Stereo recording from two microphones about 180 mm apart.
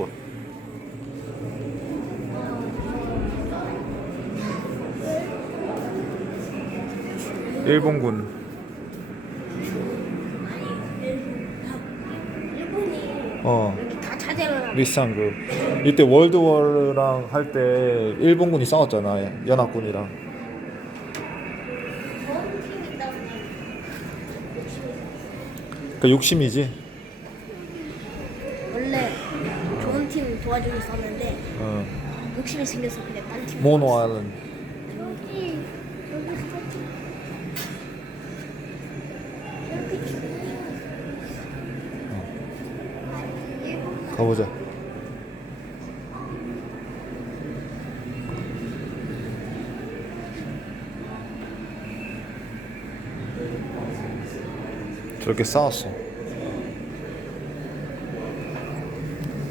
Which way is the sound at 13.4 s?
45° left (ahead or behind).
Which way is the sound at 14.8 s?
30° left (ahead or behind).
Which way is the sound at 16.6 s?
15° left (ahead or behind).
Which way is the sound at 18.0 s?
30° left (ahead or behind).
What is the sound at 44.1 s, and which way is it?
A man's voice, 45° left (ahead or behind).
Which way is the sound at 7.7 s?
20° right (ahead or behind).